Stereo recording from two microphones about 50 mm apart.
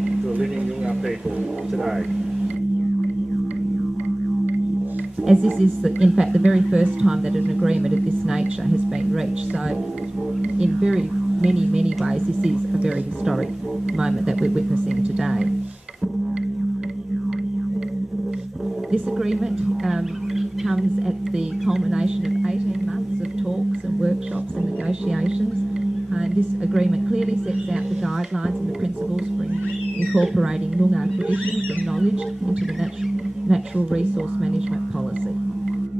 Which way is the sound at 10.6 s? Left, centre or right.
Centre.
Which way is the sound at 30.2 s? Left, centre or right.
Centre.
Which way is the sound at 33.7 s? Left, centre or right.
Right.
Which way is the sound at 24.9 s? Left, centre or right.
Centre.